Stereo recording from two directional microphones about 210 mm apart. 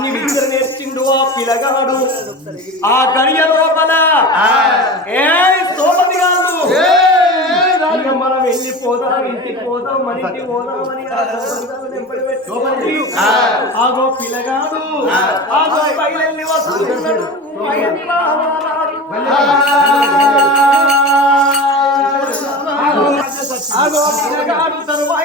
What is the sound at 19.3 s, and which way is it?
Music, centre (ahead or behind).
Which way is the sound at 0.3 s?
15° left (ahead or behind).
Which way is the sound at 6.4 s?
10° left (ahead or behind).